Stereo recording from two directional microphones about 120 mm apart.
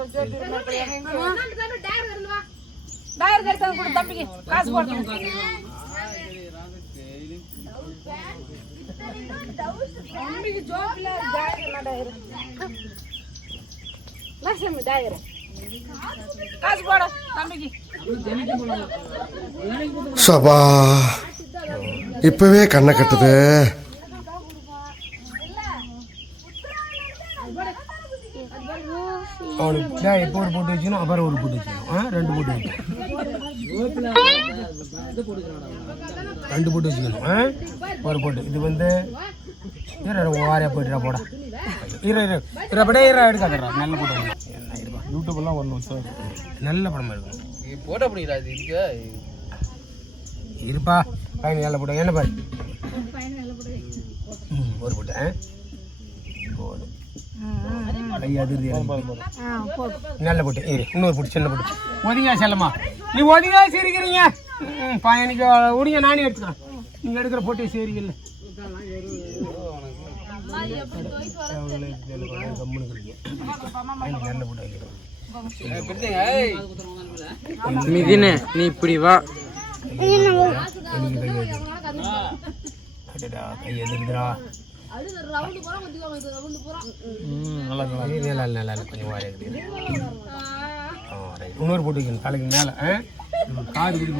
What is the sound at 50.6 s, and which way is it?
Speech, 25° left (ahead or behind).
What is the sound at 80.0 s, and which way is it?
A child's voice, 90° right.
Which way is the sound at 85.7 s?
25° right (ahead or behind).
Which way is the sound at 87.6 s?
Centre (ahead or behind).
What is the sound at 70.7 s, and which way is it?
Speech, 40° right (ahead or behind).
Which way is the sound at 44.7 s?
25° right (ahead or behind).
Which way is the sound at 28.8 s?
40° right (ahead or behind).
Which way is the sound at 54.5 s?
Centre (ahead or behind).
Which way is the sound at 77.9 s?
10° right (ahead or behind).